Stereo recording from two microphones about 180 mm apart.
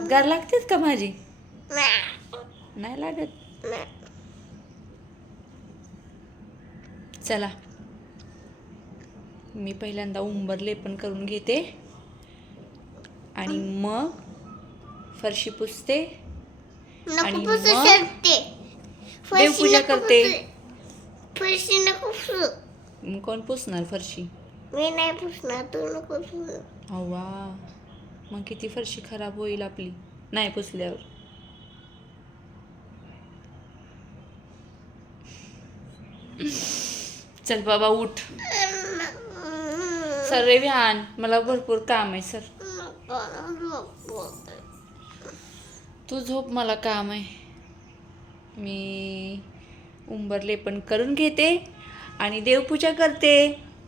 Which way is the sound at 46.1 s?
Centre (ahead or behind).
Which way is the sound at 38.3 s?
20° left (ahead or behind).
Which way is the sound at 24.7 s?
20° left (ahead or behind).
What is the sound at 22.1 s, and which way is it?
Speech, 15° left (ahead or behind).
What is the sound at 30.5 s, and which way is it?
Speech, 10° left (ahead or behind).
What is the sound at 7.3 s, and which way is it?
A woman's voice, 5° left (ahead or behind).